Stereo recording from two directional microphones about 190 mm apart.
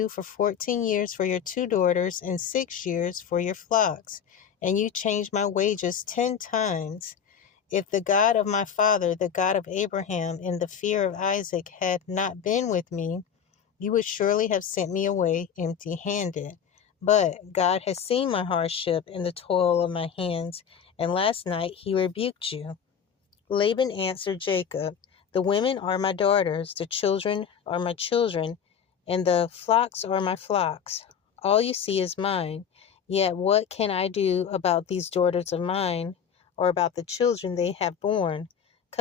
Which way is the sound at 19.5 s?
30° left (ahead or behind).